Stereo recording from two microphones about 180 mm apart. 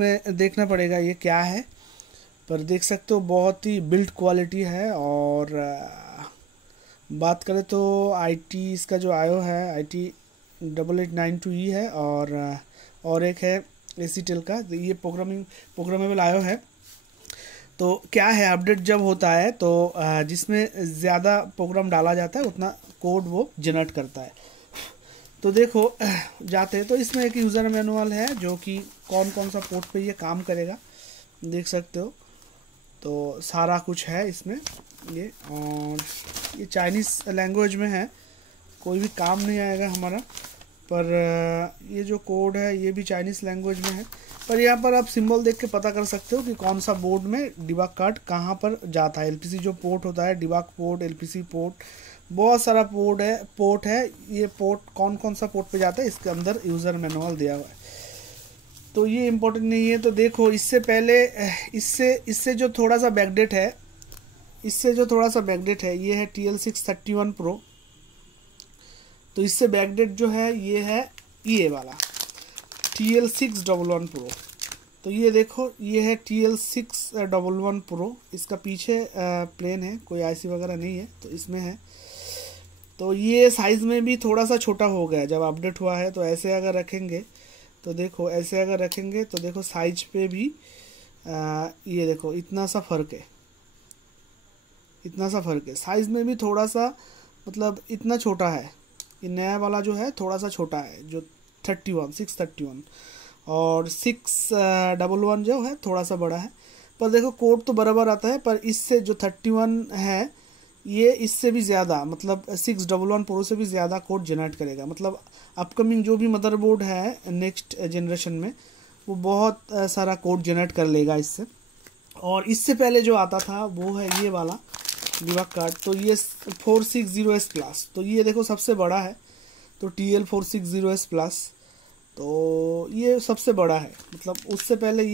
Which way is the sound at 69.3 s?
25° right (ahead or behind).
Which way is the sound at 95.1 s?
25° right (ahead or behind).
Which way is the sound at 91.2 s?
25° right (ahead or behind).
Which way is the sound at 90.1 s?
35° right (ahead or behind).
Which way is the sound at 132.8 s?
25° right (ahead or behind).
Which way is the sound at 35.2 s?
55° right (ahead or behind).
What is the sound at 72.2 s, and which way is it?
Crumpling, 20° right (ahead or behind).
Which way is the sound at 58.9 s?
40° right (ahead or behind).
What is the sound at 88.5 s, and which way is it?
Speech, 40° right (ahead or behind).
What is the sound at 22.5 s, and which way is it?
Speech, 35° right (ahead or behind).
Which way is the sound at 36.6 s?
45° right (ahead or behind).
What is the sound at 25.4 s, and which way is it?
Speech, 40° right (ahead or behind).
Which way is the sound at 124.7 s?
15° right (ahead or behind).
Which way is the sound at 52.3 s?
40° right (ahead or behind).